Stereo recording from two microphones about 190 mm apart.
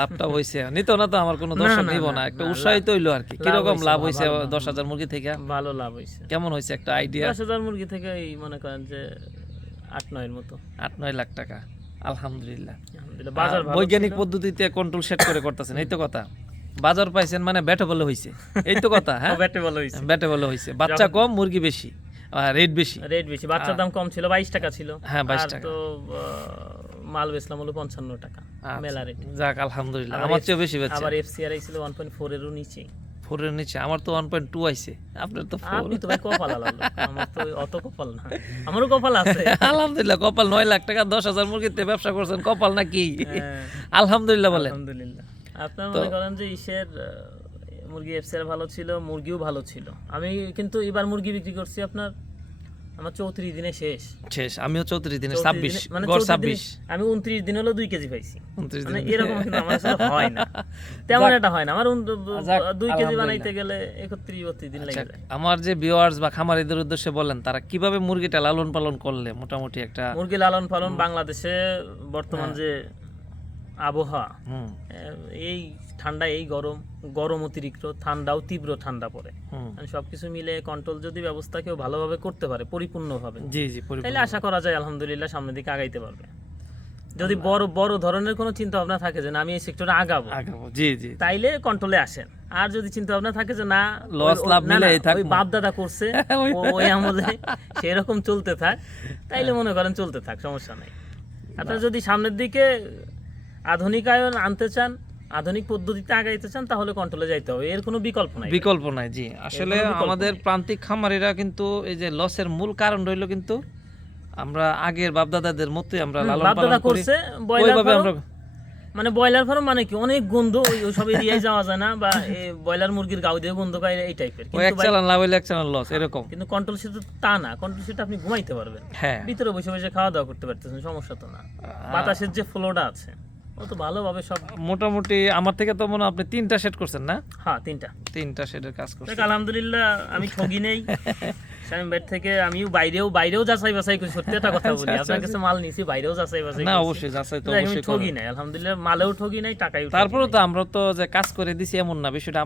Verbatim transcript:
লাভটা হইছে নিত না তো আমার কোনো দর্শক নিব না, একটা উৎসাহিত হইলো আর কি। কিরকম লাভ হইছে দশ হাজার মুরগি থেকে? ভালো লাভ হইছে। কেমন হইছে একটা আইডিয়া? দশ হাজার মুরগি থেকে এই মনে করেন যে আট নয়ের মতো, আট নয় লাখ টাকা। আলহামদুলিল্লাহ। বাজার বৈজ্ঞানিক পদ্ধতিতে কন্ট্রোল সেট করে করতেছেন, এই তো কথা। বাজার পাইছেন মানে ব্যাটে বলে হইছে, এই তো কথা। হ্যাঁ ব্যাটে বলে হইছে, ব্যাটে বলে হইছে। বাচ্চা কম মুরগি বেশি, রেট বেশি, রেট বেশি। বাচ্চার দাম কম ছিল, বাইশ টাকা ছিল। হ্যাঁ বাইশ টাকা। তো মাল বেচলাম হলো পঞ্চান্ন টাকা মেলা রেট। যাক আলহামদুলিল্লাহ, আমার চেয়ে বেশি বেচছে। আবার এফসিআর ছিল এক পয়েন্ট চার এর নিচে, চার এর নিচে। আমার তো এক পয়েন্ট দুই আইছে, আপনার তো আপনি তো ভাই কপাল আলাদা, আমার তো অত কপাল না। আমারও কপাল আছে আলহামদুলিল্লাহ। কপাল নয় লাখ টাকা দশ হাজার মুরগিতে ব্যবসা করছেন, কপাল নাকি? আলহামদুলিল্লাহ বলেন। আলহামদুলিল্লাহ। আপনারা মনে করেন যে ইসের মুরগি এফসিআর ভালো ছিল, মুরগিও ভালো ছিল। আমি কিন্তু এবার মুরগি বিক্রি করছি আপনার আমার চৌত্রিশ দিনে শেষ শেষ আমিও চৌত্রিশ দিনে ছাব্বিশ, মানে ছাব্বিশ। আমি উনত্রিশ দিন হলো দুই কেজি পাইছি। মানে এরকম কিন্তু আমার আসলে হয় না, তেমন একটা হয় না। আমার দুই কেজি বানাইতে গেলে একত্রিশ বত্রিশ দিন লাগে যায়। আমার যে ভিউয়ার্স বা খামারিদের উদ্দেশ্যে বলেন, তারা কিভাবে মুরগিটা লালন পালন করলে মোটামুটি একটা মুরগি লালন পালন বাংলাদেশে বর্তমান যে আবহাওয়া, এই ঠান্ডা এই গরম, গরম অতিরিক্ত, ঠান্ডাও তীব্র ঠান্ডা পড়ে, সবকিছু মিলে কন্ট্রোল যদি ব্যবস্থা কেউ ভালোভাবে করতে পারে পরিপূর্ণভাবে, জি জি তাহলে আশা করা যায় আলহামদুলিল্লাহ সামনের দিকে আগাইতে পারবে। যদি বড় বড় ধরনের কোনো চিন্তা ভাবনা থাকে যে না আমি এই সেক্টরে আগাবো আগাবো জি জি তাইলে কন্ট্রোলে আসেন। আর যদি চিন্তা ভাবনা থাকে যে না লস লাভ মিলাই থাকবে, ওই বাপ দাদা করছে ওই আমলে সেরকম চলতে থাক, তাইলে মনে করেন চলতে থাক, সমস্যা নাই। আপনারা যদি সামনের দিকে আধুনিকায়ন আনতে চান, আধুনিক পদ্ধতিতে আগাইতে চান, তাহলে কন্ট্রোলে যাইতে হবে, এর কোনো বিকল্প নাই। বিকল্প নাই জি। আসলে আমাদের প্রান্তিক খামারিরা কিন্তু এই যে লসের মূল কারণ রইল কিন্তু আমরা আগের বাপদাদাদের মতই আমরা লালন পালন করছে। ওইভাবে আমরা মানে ব্রয়লার ফার্ম মানে কি অনেক গন্ধ, ওই সব এরিয়ায় যাওয়া যায় না, বা ব্রয়লার মুরগির গাও দিয়ে গন্ধ পায় এই টাইপের। কিন্তু এক চালান লাভ হইলে এক চালান লস এরকম। কিন্তু কন্ট্রোল সেট তা না, কন্ট্রোল সেট আপনি ঘুমাইতে পারবেন, হ্যাঁ ভিতরে বসে বসে খাওয়া দাওয়া করতে পারতেছেন, সমস্যা তো না। বাতাসের যে ফ্লোটা আছে ও তো ভালোভাবে সব মোটামুটি। আমার থেকে তো মনে আপনি তিনটা সেট করছেন না? হ্যাঁ তিনটা তিনটা সেটের কাজ করছেন। আলহামদুলিল্লাহ আমি ঠগি নেই। শামিম ভাই থেকে আমিও বাইরেও বাইরেও যাচাই বাছাই করি, সত্যি একটা কথা বলি, আপনার কাছে মাল নিছি বাইরেও যাচাই বাছাই না, অবশ্যই যাচাই তো অবশ্যই ঠগি নাই আলহামদুলিল্লাহ, মালেও ঠগি নাই, টাকাও। তারপরে তো আমরা তো যে কাজ করে দিছি এমন না বিষয়টা।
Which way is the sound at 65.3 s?
5° left (ahead or behind).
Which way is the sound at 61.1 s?
5° right (ahead or behind).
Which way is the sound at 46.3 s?
15° right (ahead or behind).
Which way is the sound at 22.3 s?
5° left (ahead or behind).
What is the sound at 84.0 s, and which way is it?
Speech, centre (ahead or behind).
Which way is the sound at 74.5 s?
10° left (ahead or behind).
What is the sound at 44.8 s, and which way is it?
A man's voice, 10° right (ahead or behind).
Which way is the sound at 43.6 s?
Centre (ahead or behind).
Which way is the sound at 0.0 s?
5° left (ahead or behind).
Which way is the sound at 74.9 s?
5° right (ahead or behind).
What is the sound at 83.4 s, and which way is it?
Speech, 10° left (ahead or behind).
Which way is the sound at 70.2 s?
5° right (ahead or behind).